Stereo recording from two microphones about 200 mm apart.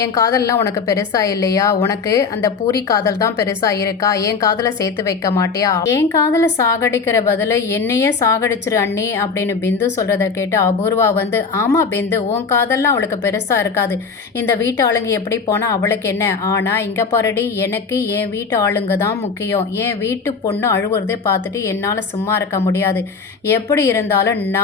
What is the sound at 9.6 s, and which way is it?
A woman's voice, 15° left (ahead or behind).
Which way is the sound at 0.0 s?
15° left (ahead or behind).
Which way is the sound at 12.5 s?
15° left (ahead or behind).